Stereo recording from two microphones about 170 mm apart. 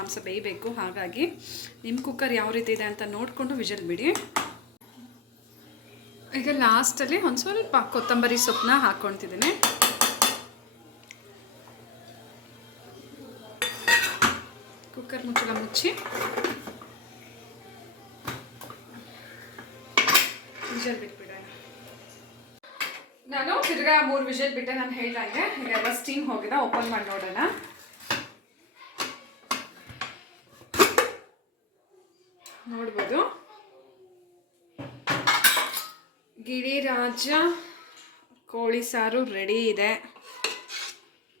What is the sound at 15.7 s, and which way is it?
Speech, 65° left (ahead or behind).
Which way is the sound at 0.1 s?
65° left (ahead or behind).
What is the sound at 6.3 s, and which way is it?
A woman's voice, 70° left (ahead or behind).